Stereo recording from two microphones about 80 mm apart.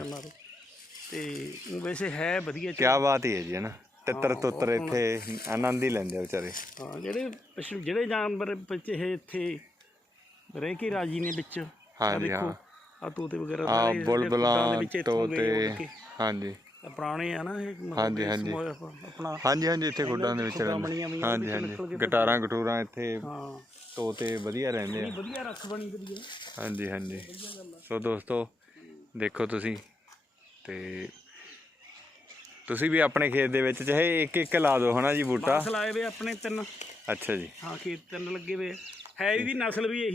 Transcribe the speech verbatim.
अన్నారు ਤੇ ਵੈਸੇ ਹੈ ਵਧੀਆ। ਕੀ ਬਾਤ ਹੀ ਹੈ ਜੀ, ਹੈ ਨਾ। ਤਿੱਤਰ ਤੁੱਤਰ ਇੱਥੇ ਆਨੰਦ ਹੀ ਲੈਂਦੇ ਆ ਵਿਚਾਰੇ। ਹਾਂ, ਜਿਹੜੇ ਪਸ਼ੂ ਜਿਹੜੇ ਜਾਨਵਰ ਵਿੱਚ ਇਹ ਇੱਥੇ ਰਹਿ ਕੇ ਰਾਜੀ ਨੇ ਵਿੱਚ। ਹਾਂਜੀ ਹਾਂ, ਆ ਤੋਤੇ ਵਗੈਰਾ ਸਾਰੇ ਬੁਲਬੁਲਾਂ ਤੋਤੇ। ਹਾਂਜੀ ਪੁਰਾਣੇ ਆ ਨਾ ਇਹ। ਹਾਂਜੀ ਹਾਂਜੀ ਆਪਣਾ ਹਾਂਜੀ ਹਾਂਜੀ ਇੱਥੇ ਖੁੱਡਾਂ ਦੇ ਵਿੱਚ ਰਹਿੰਦੇ। ਹਾਂਜੀ ਹਾਂਜੀ ਗਟਾਰਾਂ ਗਟੂਰਾਂ ਇੱਥੇ ਤੋਤੇ ਵਧੀਆ ਰਹਿੰਦੇ ਆ। ਵਧੀਆ ਰੱਖ ਬਣੀ ਵਧੀਆ। ਹਾਂਜੀ ਹਾਂਜੀ। ਸੋ ਦੋਸਤੋ ਦੇਖੋ ਤੁਸੀਂ, ਤੇ ਤੁਸੀਂ ਵੀ ਆਪਣੇ ਖੇਤ ਦੇ ਵਿੱਚ ਚਾਹੇ ਇੱਕ ਇੱਕ ਲਾ ਦਿਓ, ਹੈ ਨਾ ਜੀ ਬੂਟਾ। ਲਾਏ ਵੇ ਆਪਣੇ ਤਿੰਨ। ਅੱਛਾ ਜੀ। ਹਾਂ ਖੇਤ ਤਿੰਨ ਲੱਗੇ ਵੇ ਹੈ। ਇਹਦੀ ਨਸਲ ਵੀ ਇਹੀ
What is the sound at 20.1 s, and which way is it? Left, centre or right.
Speech, right.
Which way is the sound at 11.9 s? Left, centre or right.
Right.